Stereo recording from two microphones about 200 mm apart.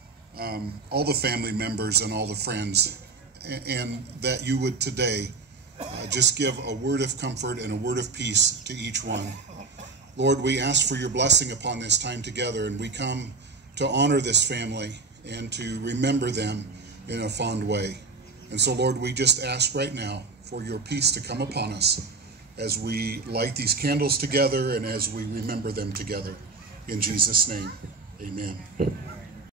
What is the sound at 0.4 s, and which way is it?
Speech, 50° right (ahead or behind).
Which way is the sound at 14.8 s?
60° right (ahead or behind).